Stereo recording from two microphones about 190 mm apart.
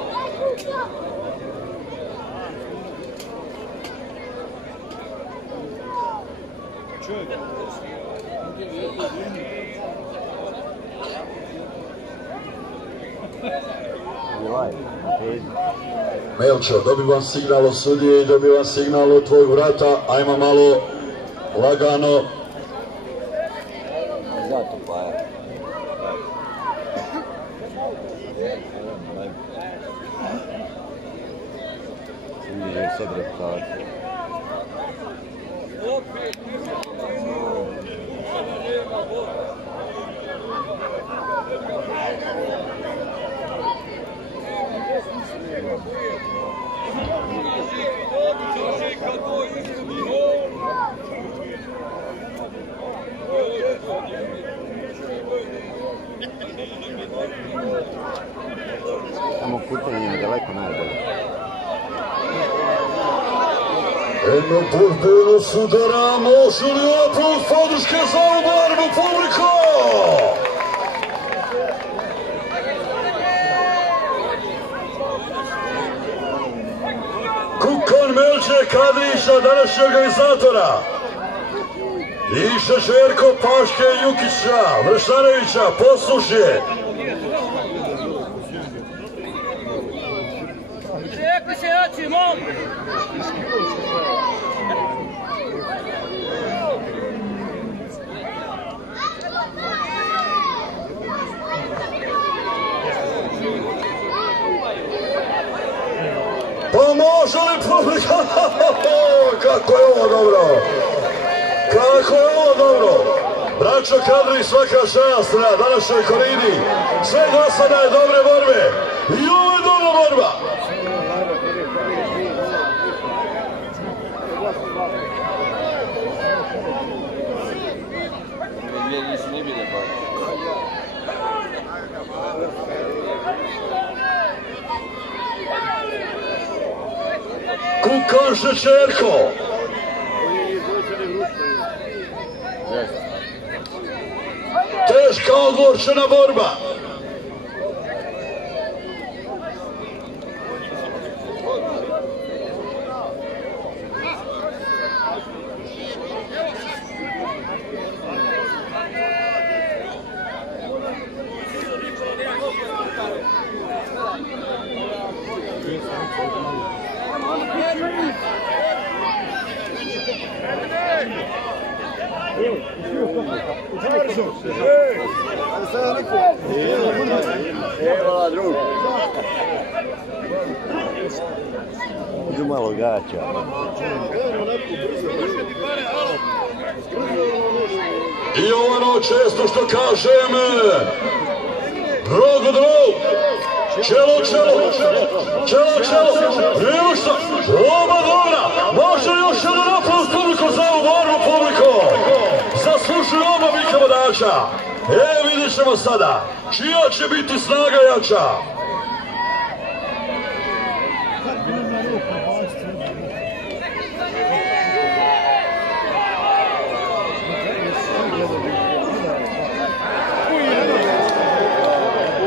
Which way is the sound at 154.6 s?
55° left (ahead or behind).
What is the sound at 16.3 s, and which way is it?
A man's voice, 25° left (ahead or behind).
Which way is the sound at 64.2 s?
25° left (ahead or behind).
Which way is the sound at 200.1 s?
5° left (ahead or behind).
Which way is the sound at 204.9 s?
10° left (ahead or behind).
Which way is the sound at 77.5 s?
15° left (ahead or behind).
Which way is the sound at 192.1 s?
5° left (ahead or behind).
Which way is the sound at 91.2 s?
55° right (ahead or behind).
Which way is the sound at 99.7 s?
15° left (ahead or behind).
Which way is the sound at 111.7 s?
20° left (ahead or behind).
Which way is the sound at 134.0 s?
55° left (ahead or behind).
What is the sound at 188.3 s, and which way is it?
A man's voice, 5° left (ahead or behind).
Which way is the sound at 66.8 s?
20° left (ahead or behind).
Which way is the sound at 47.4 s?
40° right (ahead or behind).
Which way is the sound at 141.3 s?
50° left (ahead or behind).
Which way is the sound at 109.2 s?
15° left (ahead or behind).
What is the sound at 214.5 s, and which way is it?
Run, 55° left (ahead or behind).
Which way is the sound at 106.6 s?
20° left (ahead or behind).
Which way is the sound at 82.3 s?
10° left (ahead or behind).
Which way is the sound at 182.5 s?
10° left (ahead or behind).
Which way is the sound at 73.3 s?
60° left (ahead or behind).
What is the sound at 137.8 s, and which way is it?
Speech, 10° left (ahead or behind).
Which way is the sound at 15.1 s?
25° left (ahead or behind).